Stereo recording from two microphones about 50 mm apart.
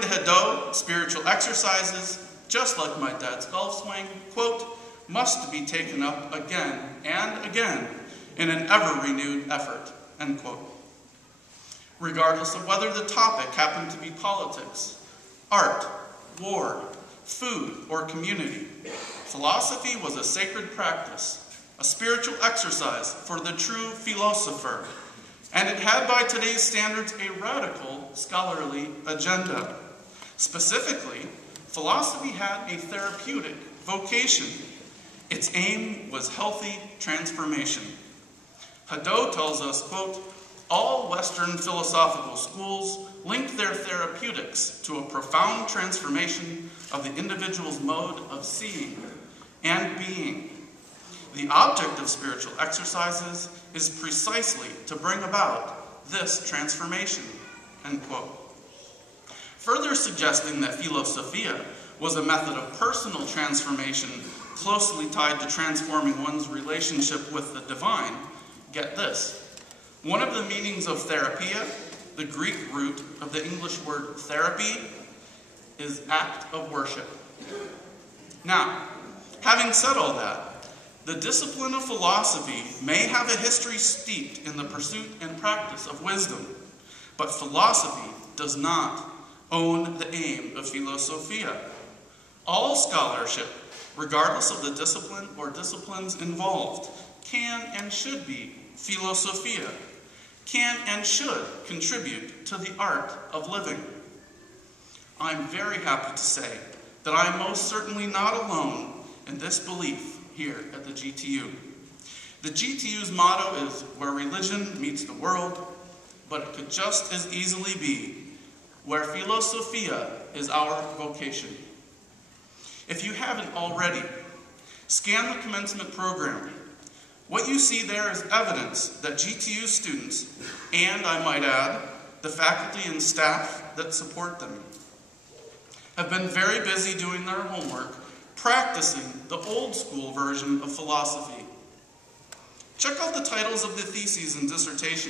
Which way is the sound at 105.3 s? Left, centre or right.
Centre.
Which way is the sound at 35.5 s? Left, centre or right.
Centre.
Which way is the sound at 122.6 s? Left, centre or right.
Centre.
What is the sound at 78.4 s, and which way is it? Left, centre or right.
A man's voice, centre.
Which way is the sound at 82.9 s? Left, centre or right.
Centre.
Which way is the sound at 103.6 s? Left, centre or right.
Centre.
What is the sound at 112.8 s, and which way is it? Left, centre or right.
A man's voice, centre.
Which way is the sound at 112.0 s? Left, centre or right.
Centre.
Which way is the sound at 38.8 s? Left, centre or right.
Centre.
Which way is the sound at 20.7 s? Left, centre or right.
Centre.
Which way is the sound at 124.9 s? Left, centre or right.
Centre.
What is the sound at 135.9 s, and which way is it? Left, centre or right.
A man's voice, centre.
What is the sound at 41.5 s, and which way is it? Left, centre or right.
A man's voice, centre.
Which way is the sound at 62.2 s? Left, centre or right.
Centre.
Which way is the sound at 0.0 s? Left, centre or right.
Centre.